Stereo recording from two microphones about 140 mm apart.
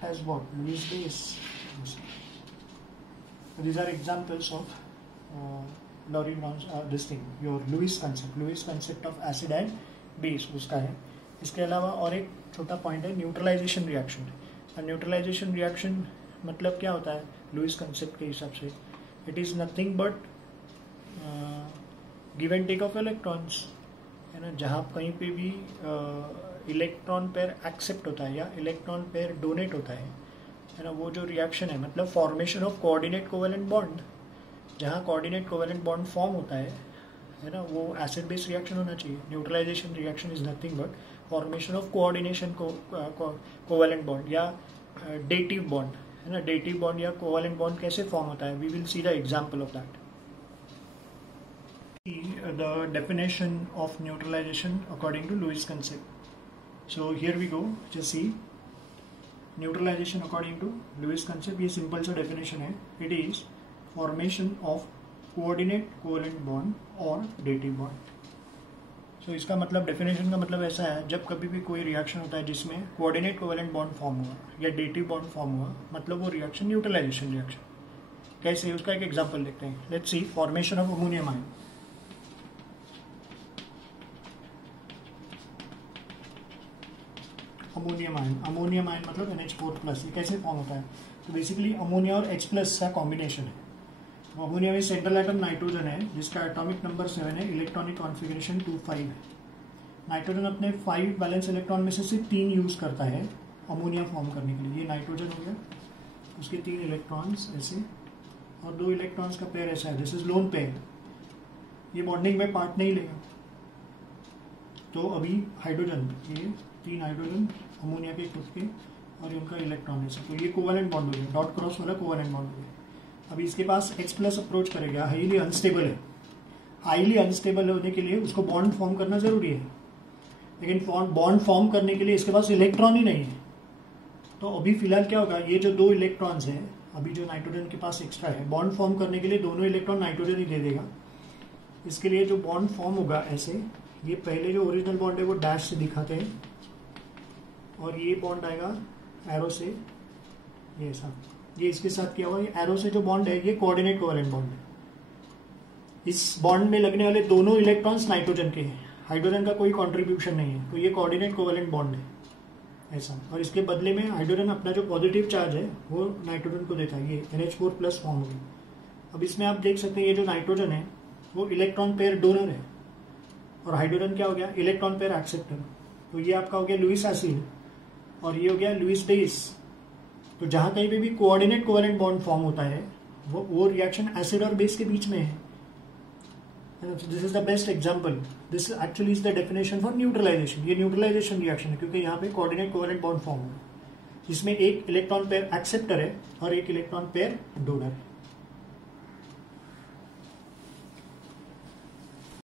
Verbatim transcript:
has what? Release base. These are examples of uh, Lorentz uh, this thing, your Lewis concept, Lewis concept of acid and base उसका है. इसके अलावा और एक छोटा point है न्यूट्रलाइजेशन रिएक्शन. न्यूट्रलाइजेशन रिएक्शन मतलब क्या होता है लुईस कंसेप्ट के हिसाब से? It is nothing but give and take off electrons है ना. जहाँ कहीं पे भी इलेक्ट्रॉन पेयर एक्सेप्ट होता है या इलेक्ट्रॉन पेयर डोनेट होता है है ना, वो जो रिएक्शन है मतलब formation of coordinate covalent bond. जहाँ कोऑर्डिनेट कोवेलेंट बॉन्ड फॉर्म होता है है ना, वो एसिड बेस रिएक्शन होना चाहिए. Neutralisation reaction is nothing but formation of coordination covalent bond या डेटिव बॉन्ड है ना. डेटिव बॉन्ड या कोवेलेंट बॉन्ड कैसे फॉर्म होता है? We will see the example of that. The definition of neutralisation according to Lewis concept. So here we go, just see neutralisation according to Lewis concept. ये simple सा definition है. It is formation of coordinate covalent bond और dative bond. सो इसका मतलब definition का मतलब ऐसा है, जब कभी भी कोई रिएक्शन होता है जिसमें कोऑर्डिनेट कोवेलेंट बॉन्ड फॉर्म हुआ या डेटिव बॉन्ड फॉर्म हुआ, मतलब वो रिएक्शन न्यूट्रलाइजेशन रिएक्शन. कैसे? उसका एक एग्जांपल देखते हैं. Let's see formation of ammonium ion. Ammonium ion ammonium ion मतलब एन एच फोर प्लस. ये कैसे फॉर्म होता है? तो बेसिकली अमोनिया और H प्लस का कॉम्बिनेशन है. अमोनिया में सेंट्रल एटम नाइट्रोजन है जिसका एटॉमिक नंबर सेवन है, इलेक्ट्रॉनिक कॉन्फ़िगरेशन टू फाइव है. नाइट्रोजन अपने फाइव बैलेंस इलेक्ट्रॉन में से सिर्फ तीन यूज करता है अमोनिया फॉर्म करने के लिए. ये नाइट्रोजन हो गया, उसके तीन इलेक्ट्रॉन्स ऐसे और दो इलेक्ट्रॉन्स का पेयर ऐसा है. This is lone pair. ये बॉन्डिंग में पार्ट नहीं लेगा. तो अभी हाइड्रोजन, ये तीन हाइड्रोजन अमोनिया के खुद के और उनका इलेक्ट्रॉन ऐसा, तो ये कोवेलेंट बॉन्ड हो गया. डॉट क्रॉस वाला कोवेलेंट बॉन्ड हो गया. अभी इसके पास H प्लस अप्रोच करेगा, हाईली अनस्टेबल है. हाईली अनस्टेबल होने के लिए उसको बॉन्ड फॉर्म करना जरूरी है, लेकिन बॉन्ड फॉर्म करने के लिए इसके पास इलेक्ट्रॉन ही नहीं है. तो अभी फिलहाल क्या होगा, ये जो दो इलेक्ट्रॉन्स हैं अभी जो नाइट्रोजन के पास एक्स्ट्रा है, बॉन्ड फॉर्म करने के लिए दोनों इलेक्ट्रॉन नाइट्रोजन ही दे देगा. इसके लिए जो बॉन्ड फॉर्म होगा ऐसे, ये पहले जो ओरिजिनल बॉन्ड है वो डैश से दिखाते हैं और ये बॉन्ड आएगा एरो से, ये ऐसा. ये इसके साथ क्या हुआ, ये एरो से जो बॉन्ड है ये कोऑर्डिनेट कोवेलेंट बॉन्ड है. इस बॉन्ड में लगने वाले दोनों इलेक्ट्रॉन्स नाइट्रोजन के हैं, हाइड्रोजन का कोई कंट्रीब्यूशन नहीं है, तो ये कोऑर्डिनेट कोवेलेंट बॉन्ड है ऐसा. और इसके बदले में हाइड्रोजन अपना जो पॉजिटिव चार्ज है वो नाइट्रोजन को देता है. ये N H four plus form हो गया. अब इसमें आप देख सकते हैं ये जो नाइट्रोजन है वो इलेक्ट्रॉन पेयर डोनर है और हाइड्रोजन क्या हो गया, इलेक्ट्रॉन पेयर एक्सेप्टर. तो ये आपका हो गया लुईस एसिड और ये हो गया लुईस बेस. तो जहां कहीं पे भी कोऑर्डिनेट कोवेलेंट बॉन्ड फॉर्म होता है वो वो रिएक्शन एसिड और बेस के बीच में है. This is the best example. This actually is the definition for neutralisation. ये न्यूट्रलाइजेशन रिएक्शन है क्योंकि यहाँ पे कोऑर्डिनेट कोवेलेंट बॉन्ड फॉर्म हुआ है जिसमें एक इलेक्ट्रॉन पेयर एक्सेप्टर है और एक इलेक्ट्रॉन पेयर डोनर है.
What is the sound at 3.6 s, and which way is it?
Speech, 20° left (ahead or behind).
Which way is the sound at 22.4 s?
15° left (ahead or behind).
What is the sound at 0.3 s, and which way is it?
Speech, 30° left (ahead or behind).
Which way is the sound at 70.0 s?
10° left (ahead or behind).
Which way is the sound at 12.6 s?
5° right (ahead or behind).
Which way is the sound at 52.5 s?
10° left (ahead or behind).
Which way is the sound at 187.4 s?
15° left (ahead or behind).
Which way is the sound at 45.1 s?
10° left (ahead or behind).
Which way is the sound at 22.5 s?
10° left (ahead or behind).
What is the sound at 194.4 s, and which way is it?
Speech, 20° left (ahead or behind).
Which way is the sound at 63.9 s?
45° left (ahead or behind).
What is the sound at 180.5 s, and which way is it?
Speech, 15° left (ahead or behind).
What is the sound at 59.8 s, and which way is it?
Speech, 50° left (ahead or behind).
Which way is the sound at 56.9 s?
5° left (ahead or behind).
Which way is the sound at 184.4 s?
15° left (ahead or behind).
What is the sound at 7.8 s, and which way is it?
Speech, 30° left (ahead or behind).